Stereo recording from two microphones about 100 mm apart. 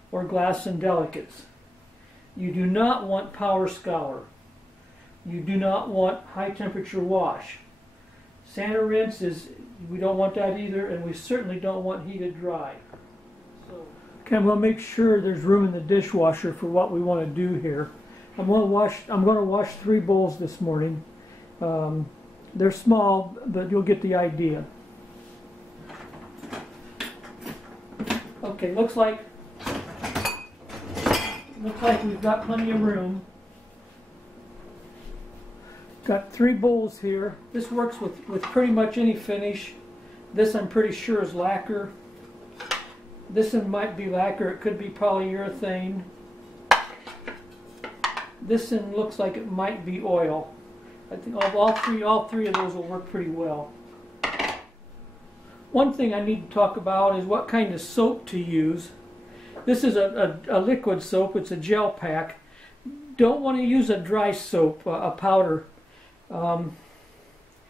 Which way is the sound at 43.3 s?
Centre (ahead or behind).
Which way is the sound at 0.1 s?
10° left (ahead or behind).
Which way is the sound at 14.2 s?
15° left (ahead or behind).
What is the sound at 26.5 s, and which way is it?
Hammer, 5° right (ahead or behind).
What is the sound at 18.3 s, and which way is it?
Speech, 30° left (ahead or behind).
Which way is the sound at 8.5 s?
Centre (ahead or behind).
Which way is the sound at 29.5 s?
Centre (ahead or behind).